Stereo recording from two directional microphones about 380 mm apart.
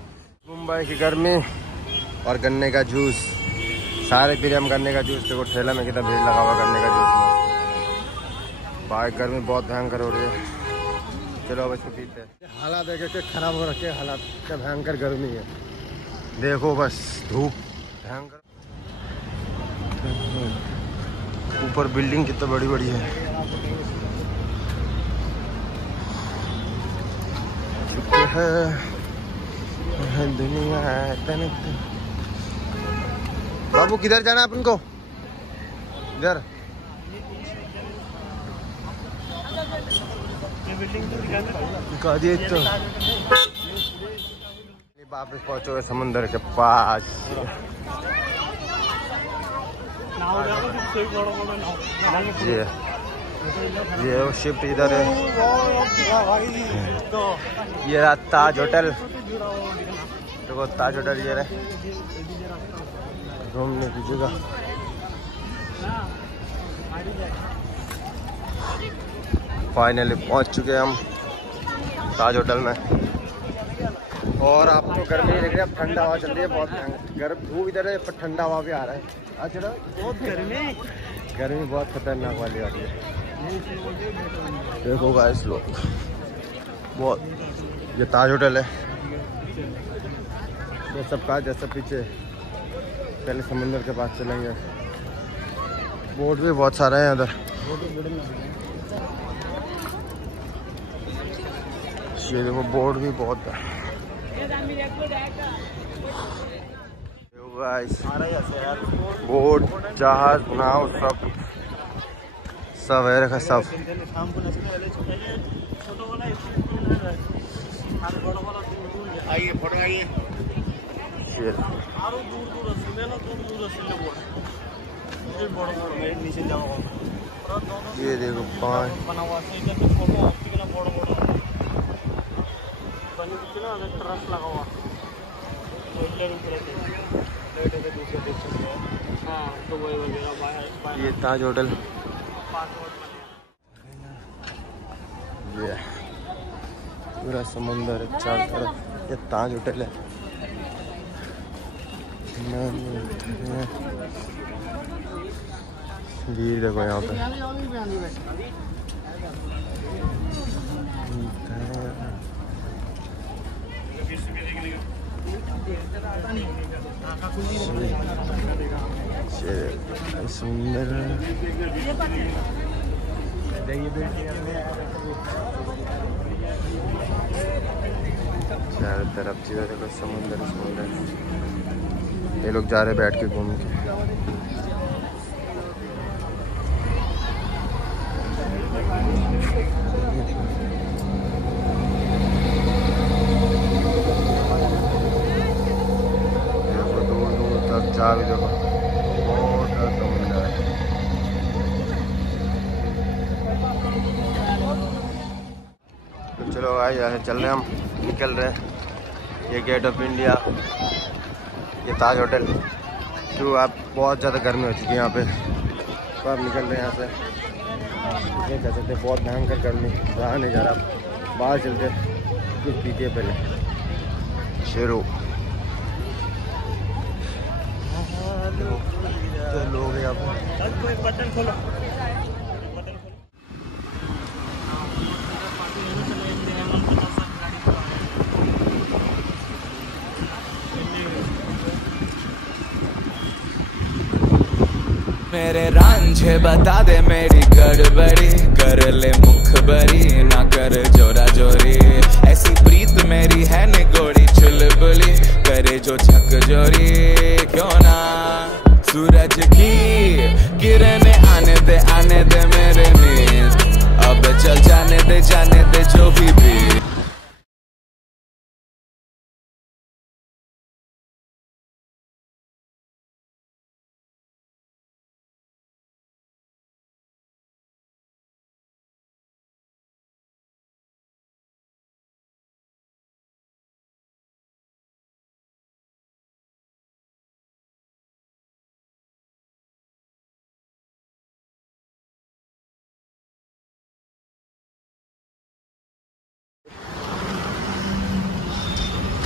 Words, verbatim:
मुंबई की गर्मी और गन्ने का जूस, सारे पी रहे हम गन्ने का जूस। देखो ठेला में कितना भीड़ लगा हुआ गन्ने का जूस में। भाई गर्मी बहुत भयंकर हो रही है। चलो अब इसको पीते हैं। हालात देखे के खराब हो रखे हालात, क्या भयंकर गर्मी है। देखो बस धूप भयंकर, ऊपर बिल्डिंग कितना बड़ी बड़ी है। है दुनिया है। बाबू किधर जाना है अपन को? इधर दिखा दिए तो वापस पहुंचोगे समुद्र के पास। ये ये वो शिफ्ट इधर है। ये रहा ताज होटल। देखो ताज होटल ये रहा घूमने की जगह। फाइनली पहुंच चुके हैं हम ताज होटल में। और आपको गर्मी लग रही है, अब ठंडा हवा चल रही है बहुत। गर्म धूप इधर है पर ठंडा हवा भी आ रहा है। अच्छा बहुत गर्मी गर्मी बहुत खतरनाक वाली आ रही है। देखो गाइस लोग बहुत, ये ताज होटल है। ये सब का जैसा पीछे, पहले समुद्र के पास चलेंगे। बोट भी बहुत सारा है उधर। ये देखो बोर्ड भी बहुत है। बोट जहाज नाव सब सब है रखा सब। ये देखो पाँच ट्रस्ट लगा हुआ। ये ताज होटल। ये पूरा समुंदर है चारों तरफ। ये ताज होटल है। ये देखो यहाँ पे सुंदर चारों तरफ चीज़ें देखो समुंदर समुंदर। ये लोग जा रहे बैठ के घूम के। भी देखो बहुत समुंदर। तो चलो भाई यहाँ से चल रहे हम, निकल रहे हैं। ये गेट ऑफ इंडिया, ये ताज होटल। तो आप बहुत ज़्यादा गर्मी हो चुकी है यहाँ पे, तो आप निकल रहे हैं यहाँ से। ये कह सकते बहुत भयंकर गर्मी, रहा नहीं जा रहा। बाहर चलते कुछ पीते पहले। शेरू लोग यहाँ पर बटन खोलो। मेरे रांझे बता दे मेरी गड़बड़ी, कर ले मुखबरी ना कर जोरा जोरी। ऐसी प्रीत मेरी है निगोड़ी चुलबुली, करे जो झक जोरी क्यों ना। सूरज की किरण आने दे आने दे मेरे नींद, अब चल जाने दे जाने दे जो भी भी।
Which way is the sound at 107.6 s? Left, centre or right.
Centre.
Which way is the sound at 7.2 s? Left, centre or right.
Left.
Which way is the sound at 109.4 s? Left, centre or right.
Centre.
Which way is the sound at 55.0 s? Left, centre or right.
Centre.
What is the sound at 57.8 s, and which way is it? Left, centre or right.
Speech, centre.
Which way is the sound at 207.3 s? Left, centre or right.
Centre.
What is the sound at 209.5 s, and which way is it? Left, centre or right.
Speech, centre.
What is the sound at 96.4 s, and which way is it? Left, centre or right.
Speech, centre.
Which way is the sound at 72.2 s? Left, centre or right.
Centre.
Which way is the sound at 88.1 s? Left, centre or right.
Centre.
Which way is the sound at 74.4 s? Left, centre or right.
Left.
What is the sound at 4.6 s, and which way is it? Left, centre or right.
Speech, centre.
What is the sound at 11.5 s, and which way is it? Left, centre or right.
Speech, centre.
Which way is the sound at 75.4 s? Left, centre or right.
Centre.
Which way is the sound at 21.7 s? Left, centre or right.
Centre.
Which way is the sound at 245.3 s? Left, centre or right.
Centre.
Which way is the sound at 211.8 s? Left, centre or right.
Centre.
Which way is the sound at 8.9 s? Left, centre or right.
Centre.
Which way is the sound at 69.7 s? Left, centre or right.
Centre.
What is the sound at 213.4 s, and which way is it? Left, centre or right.
Speech, centre.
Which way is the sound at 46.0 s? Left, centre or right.
Centre.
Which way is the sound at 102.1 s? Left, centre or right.
Centre.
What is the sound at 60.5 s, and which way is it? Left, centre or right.
Speech, centre.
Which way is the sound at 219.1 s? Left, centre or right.
Centre.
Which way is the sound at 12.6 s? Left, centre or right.
Left.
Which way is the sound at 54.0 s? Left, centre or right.
Centre.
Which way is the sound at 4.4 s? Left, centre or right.
Centre.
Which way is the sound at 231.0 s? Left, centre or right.
Left.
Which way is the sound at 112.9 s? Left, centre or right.
Centre.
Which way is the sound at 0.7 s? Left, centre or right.
Centre.